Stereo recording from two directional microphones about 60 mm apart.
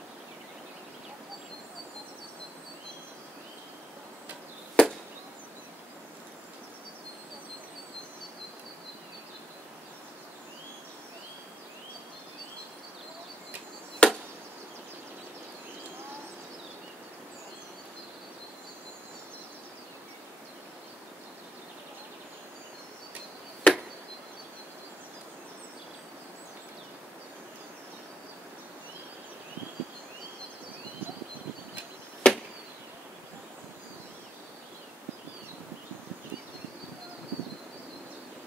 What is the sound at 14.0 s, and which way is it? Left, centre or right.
Chop, centre.